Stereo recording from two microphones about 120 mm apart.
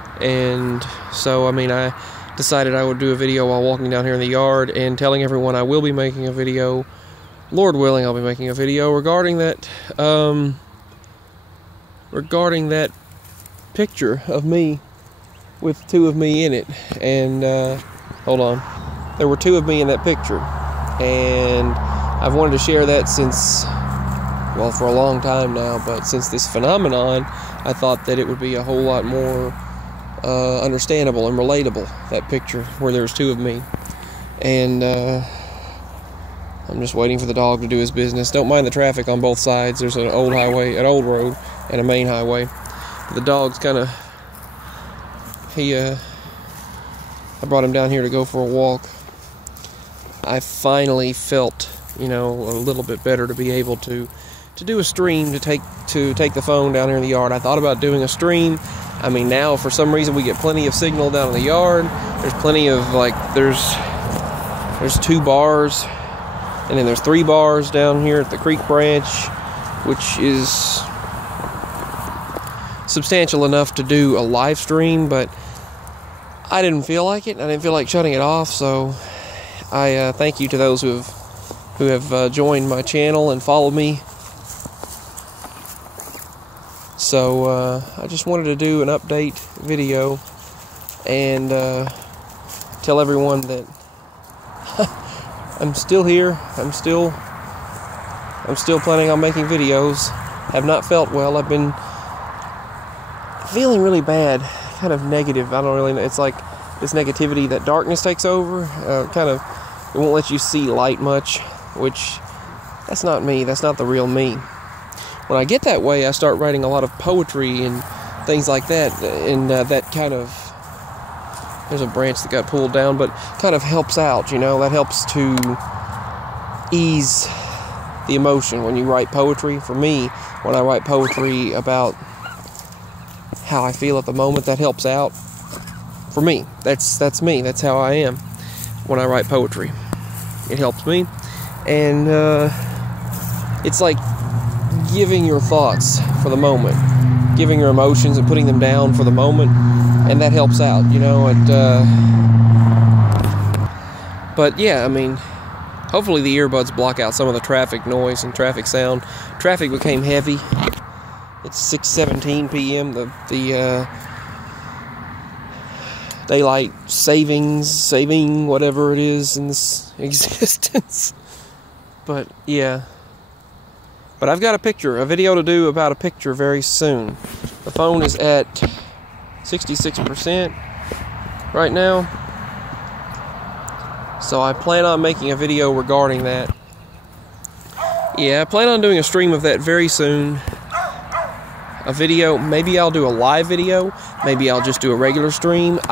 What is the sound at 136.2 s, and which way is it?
Speech, 20° right (ahead or behind).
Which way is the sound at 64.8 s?
Centre (ahead or behind).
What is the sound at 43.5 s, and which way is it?
Speech, 25° right (ahead or behind).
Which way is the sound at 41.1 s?
75° right (ahead or behind).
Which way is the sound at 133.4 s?
65° right (ahead or behind).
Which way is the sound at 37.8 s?
45° right (ahead or behind).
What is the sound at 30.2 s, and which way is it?
Speech, 35° right (ahead or behind).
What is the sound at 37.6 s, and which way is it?
Speech, 55° right (ahead or behind).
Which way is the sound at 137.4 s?
40° right (ahead or behind).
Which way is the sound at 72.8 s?
10° left (ahead or behind).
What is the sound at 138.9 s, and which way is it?
Speech, 5° right (ahead or behind).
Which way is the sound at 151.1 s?
20° right (ahead or behind).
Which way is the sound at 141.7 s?
20° left (ahead or behind).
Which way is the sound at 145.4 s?
15° right (ahead or behind).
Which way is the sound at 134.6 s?
20° right (ahead or behind).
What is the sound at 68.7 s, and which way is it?
Speech, 10° right (ahead or behind).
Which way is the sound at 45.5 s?
35° right (ahead or behind).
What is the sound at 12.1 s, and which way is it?
Speech, 20° right (ahead or behind).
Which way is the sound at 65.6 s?
10° left (ahead or behind).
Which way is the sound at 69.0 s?
15° left (ahead or behind).